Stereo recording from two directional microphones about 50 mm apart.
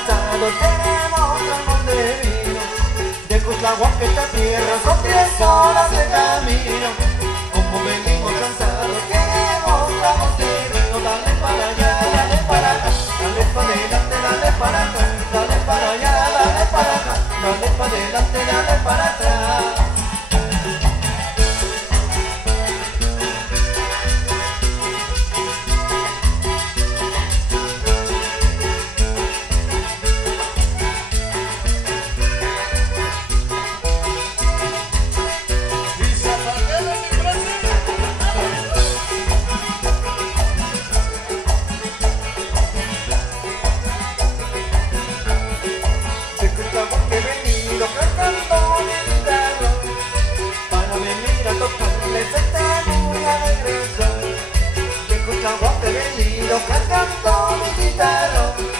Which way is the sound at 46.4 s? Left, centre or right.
Right.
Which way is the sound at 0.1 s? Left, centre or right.
Right.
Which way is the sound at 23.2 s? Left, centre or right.
Right.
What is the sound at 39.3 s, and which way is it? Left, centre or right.
Music, right.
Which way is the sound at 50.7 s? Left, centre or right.
Right.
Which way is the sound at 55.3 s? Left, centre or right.
Right.